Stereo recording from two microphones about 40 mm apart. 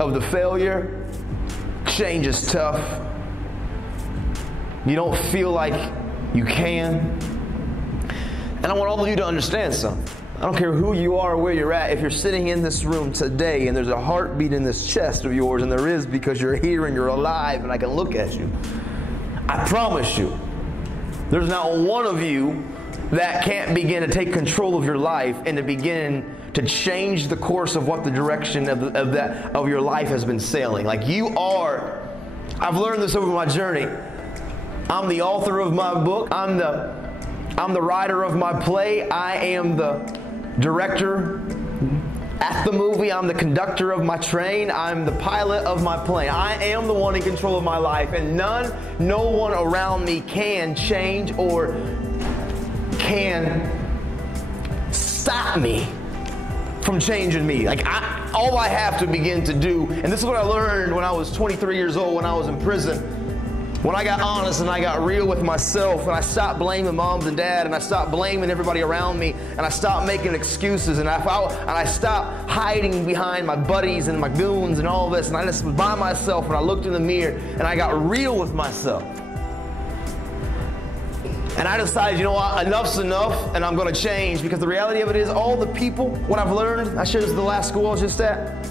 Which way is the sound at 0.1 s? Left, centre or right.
Right.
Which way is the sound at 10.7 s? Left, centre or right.
Right.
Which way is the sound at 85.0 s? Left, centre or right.
Right.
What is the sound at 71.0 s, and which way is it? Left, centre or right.
Speech, centre.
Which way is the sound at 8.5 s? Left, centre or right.
Centre.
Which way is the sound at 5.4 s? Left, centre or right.
Centre.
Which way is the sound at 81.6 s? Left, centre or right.
Right.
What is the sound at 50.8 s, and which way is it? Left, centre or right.
Speech, right.